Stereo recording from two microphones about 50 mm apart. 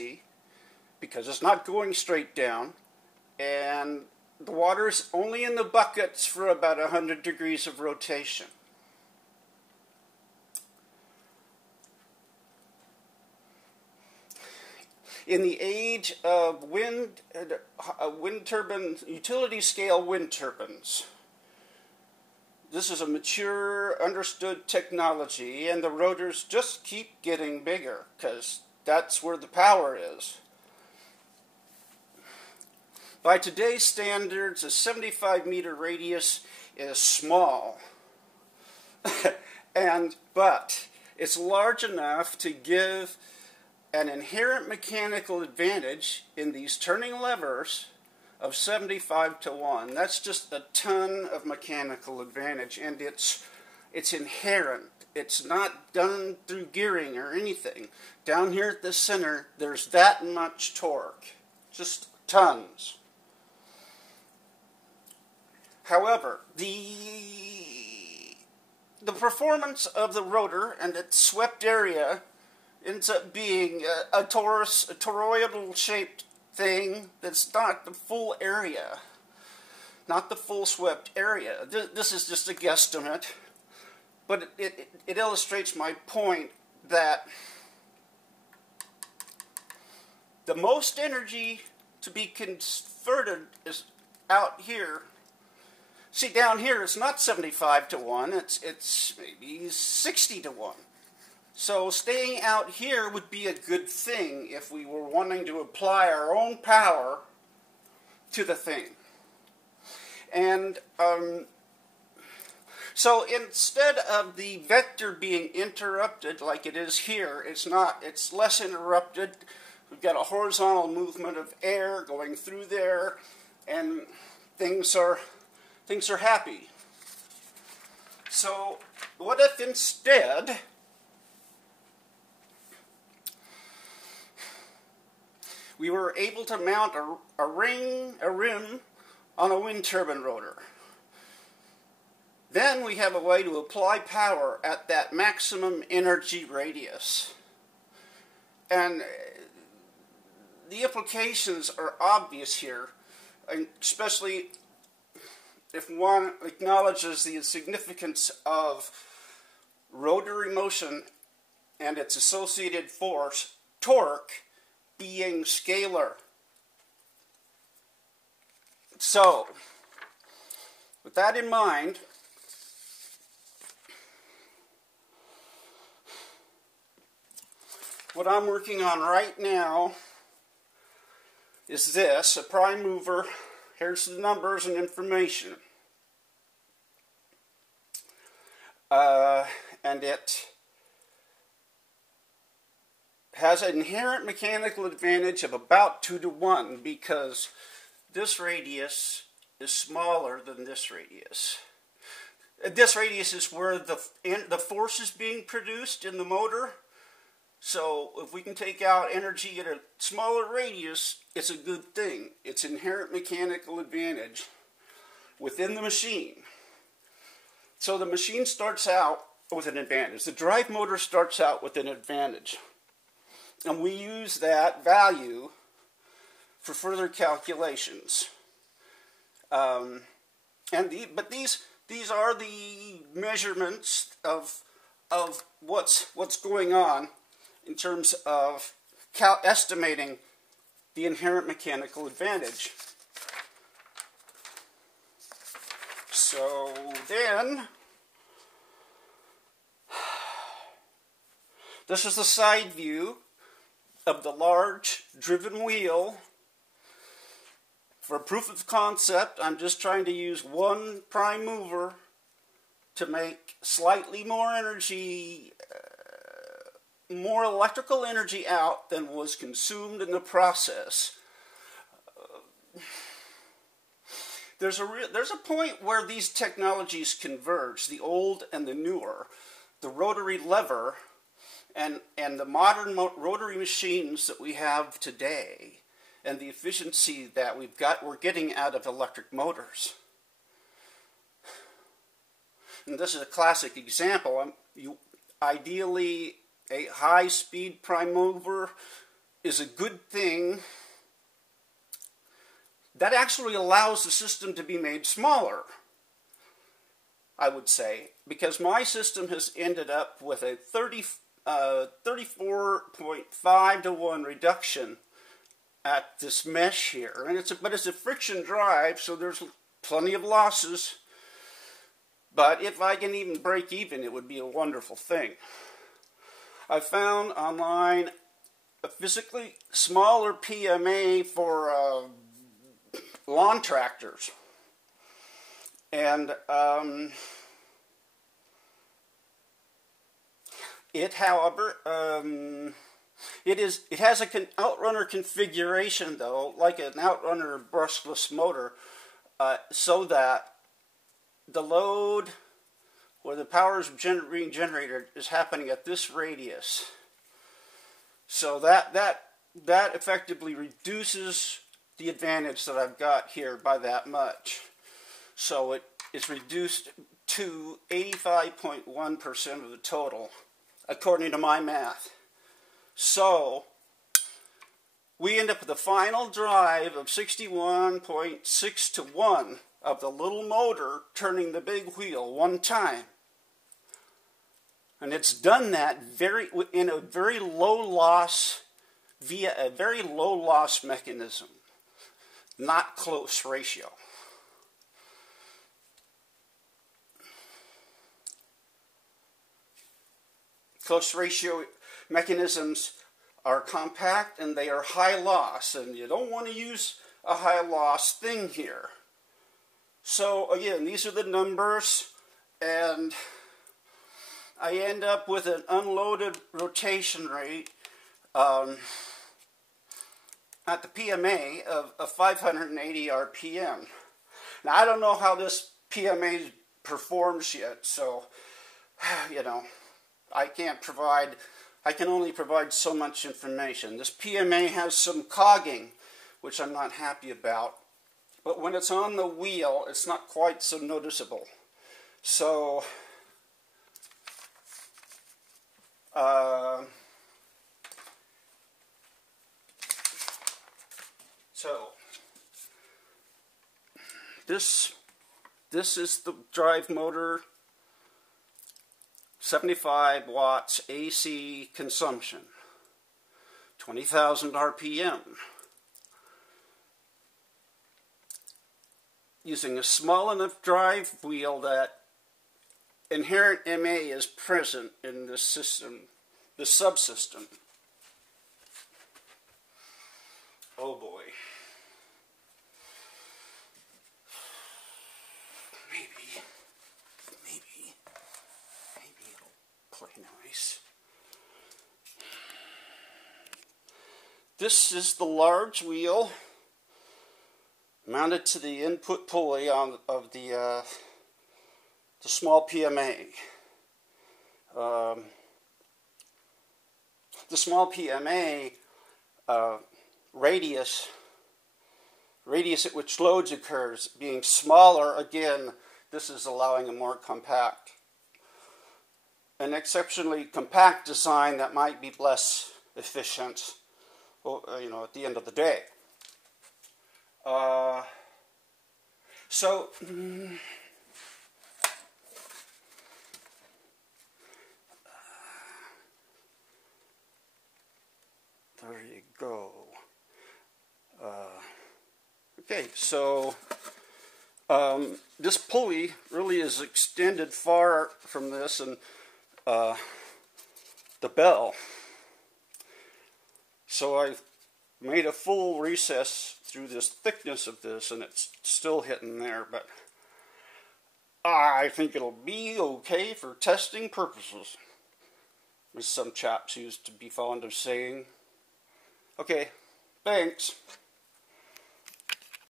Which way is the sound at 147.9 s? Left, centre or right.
Centre.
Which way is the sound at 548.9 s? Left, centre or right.
Centre.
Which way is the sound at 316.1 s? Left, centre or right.
Centre.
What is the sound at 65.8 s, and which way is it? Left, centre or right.
Speech, centre.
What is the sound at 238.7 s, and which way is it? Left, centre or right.
Speech, centre.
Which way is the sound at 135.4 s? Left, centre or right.
Centre.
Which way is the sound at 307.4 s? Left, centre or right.
Centre.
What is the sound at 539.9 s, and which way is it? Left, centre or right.
Dog, centre.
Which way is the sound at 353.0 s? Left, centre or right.
Centre.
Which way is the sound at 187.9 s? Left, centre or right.
Centre.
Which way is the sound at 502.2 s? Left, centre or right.
Centre.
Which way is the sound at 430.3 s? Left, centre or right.
Centre.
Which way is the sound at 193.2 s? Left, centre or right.
Centre.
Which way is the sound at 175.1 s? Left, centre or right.
Centre.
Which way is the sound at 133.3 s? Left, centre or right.
Centre.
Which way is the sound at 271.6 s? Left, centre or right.
Centre.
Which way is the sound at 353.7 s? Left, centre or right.
Centre.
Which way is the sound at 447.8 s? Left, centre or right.
Centre.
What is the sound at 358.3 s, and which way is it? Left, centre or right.
A man's voice, centre.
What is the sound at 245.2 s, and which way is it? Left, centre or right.
Typewriter, centre.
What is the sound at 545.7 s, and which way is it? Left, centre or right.
Speech, centre.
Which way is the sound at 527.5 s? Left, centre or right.
Centre.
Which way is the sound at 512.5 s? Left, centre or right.
Centre.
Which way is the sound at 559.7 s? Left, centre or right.
Centre.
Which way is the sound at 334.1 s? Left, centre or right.
Centre.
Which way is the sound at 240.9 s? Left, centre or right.
Centre.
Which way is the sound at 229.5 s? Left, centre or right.
Centre.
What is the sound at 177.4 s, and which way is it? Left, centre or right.
Speech, centre.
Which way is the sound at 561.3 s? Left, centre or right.
Left.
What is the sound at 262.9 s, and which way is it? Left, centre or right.
Speech, centre.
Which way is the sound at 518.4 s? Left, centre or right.
Centre.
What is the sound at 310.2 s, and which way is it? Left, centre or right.
Speech, centre.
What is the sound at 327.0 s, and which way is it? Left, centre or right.
Speech, centre.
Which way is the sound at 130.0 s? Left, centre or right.
Centre.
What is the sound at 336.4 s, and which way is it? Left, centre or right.
Speech, centre.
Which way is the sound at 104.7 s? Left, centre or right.
Centre.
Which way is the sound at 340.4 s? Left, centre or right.
Centre.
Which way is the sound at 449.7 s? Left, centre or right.
Centre.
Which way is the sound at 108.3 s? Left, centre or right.
Centre.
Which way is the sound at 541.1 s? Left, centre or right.
Centre.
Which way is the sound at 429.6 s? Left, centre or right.
Centre.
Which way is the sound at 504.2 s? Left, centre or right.
Centre.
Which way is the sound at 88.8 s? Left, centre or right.
Centre.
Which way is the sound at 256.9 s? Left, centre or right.
Centre.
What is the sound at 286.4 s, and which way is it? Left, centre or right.
Speech, centre.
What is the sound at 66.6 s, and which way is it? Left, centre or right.
Music, centre.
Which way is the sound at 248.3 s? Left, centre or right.
Centre.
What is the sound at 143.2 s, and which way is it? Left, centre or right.
Speech, centre.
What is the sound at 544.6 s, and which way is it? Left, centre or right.
Speech, centre.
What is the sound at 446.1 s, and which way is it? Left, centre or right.
Speech, centre.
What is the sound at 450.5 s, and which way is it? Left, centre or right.
Shuffling cards, centre.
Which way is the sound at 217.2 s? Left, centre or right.
Centre.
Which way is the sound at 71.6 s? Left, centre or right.
Centre.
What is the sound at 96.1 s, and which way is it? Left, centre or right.
Speech, centre.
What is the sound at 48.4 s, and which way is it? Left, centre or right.
Speech, centre.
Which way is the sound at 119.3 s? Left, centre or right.
Centre.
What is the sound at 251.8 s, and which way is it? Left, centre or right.
Speech, centre.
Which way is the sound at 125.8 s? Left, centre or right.
Centre.